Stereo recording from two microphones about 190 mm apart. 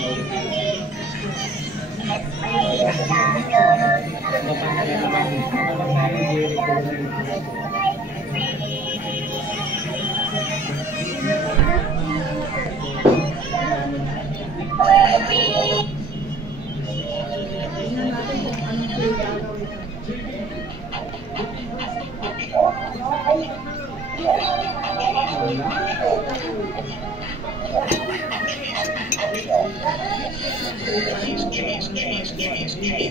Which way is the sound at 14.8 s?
25° right (ahead or behind).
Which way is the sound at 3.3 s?
15° right (ahead or behind).